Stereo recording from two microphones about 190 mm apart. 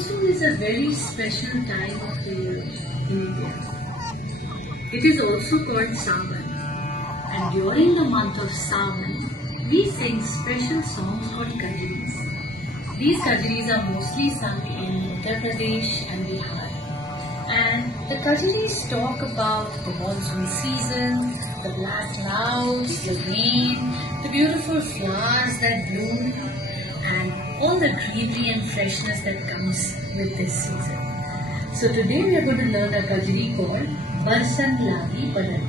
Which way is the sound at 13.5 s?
50° left (ahead or behind).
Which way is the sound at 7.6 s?
30° left (ahead or behind).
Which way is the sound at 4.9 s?
60° left (ahead or behind).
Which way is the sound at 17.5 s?
25° left (ahead or behind).